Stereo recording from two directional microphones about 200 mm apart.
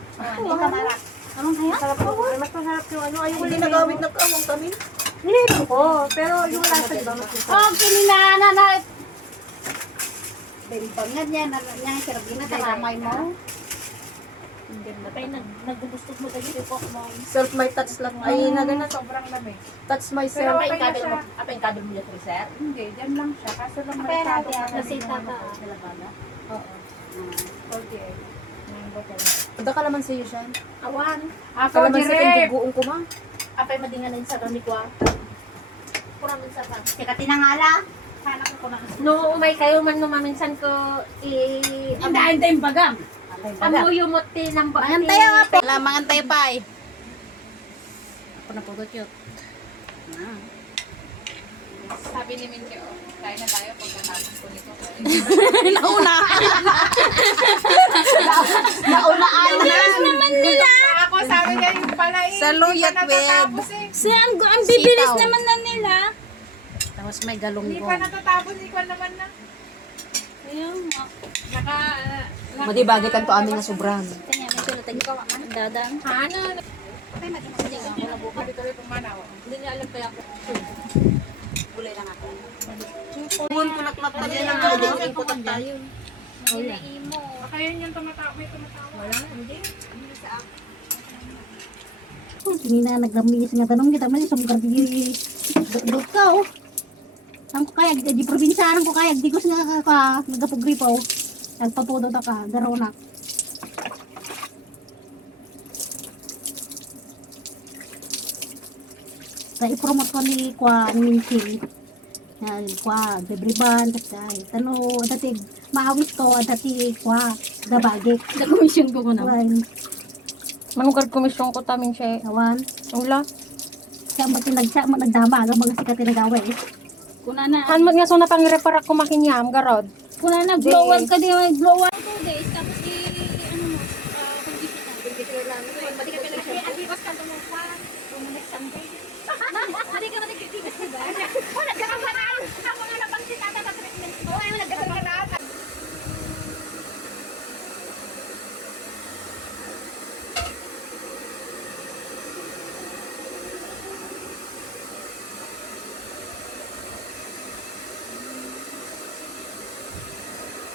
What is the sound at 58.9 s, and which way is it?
Speech, 15° left (ahead or behind).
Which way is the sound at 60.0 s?
35° left (ahead or behind).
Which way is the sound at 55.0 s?
15° left (ahead or behind).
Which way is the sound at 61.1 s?
5° left (ahead or behind).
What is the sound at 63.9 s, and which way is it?
A woman's voice, 35° left (ahead or behind).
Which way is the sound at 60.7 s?
40° left (ahead or behind).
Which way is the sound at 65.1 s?
35° left (ahead or behind).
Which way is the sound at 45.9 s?
20° left (ahead or behind).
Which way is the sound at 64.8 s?
20° left (ahead or behind).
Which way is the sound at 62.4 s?
20° left (ahead or behind).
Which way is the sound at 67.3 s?
15° left (ahead or behind).